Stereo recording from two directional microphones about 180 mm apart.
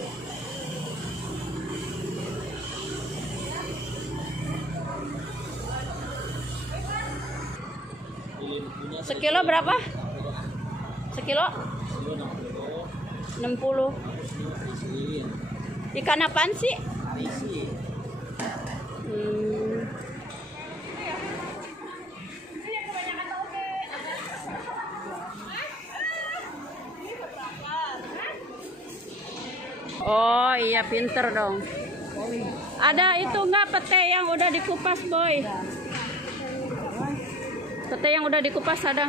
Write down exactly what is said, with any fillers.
Sekilo berapa? Sekilo? enam puluh. Ikan apaan sih? Hmm. Oh iya, pinter dong. Ada itu enggak pete yang udah dikupas, Boy? Pete yang udah dikupas ada?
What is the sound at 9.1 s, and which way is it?
A woman's voice, 5° left (ahead or behind).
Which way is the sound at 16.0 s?
5° left (ahead or behind).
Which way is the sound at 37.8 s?
30° right (ahead or behind).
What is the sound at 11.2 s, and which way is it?
Speech, 5° left (ahead or behind).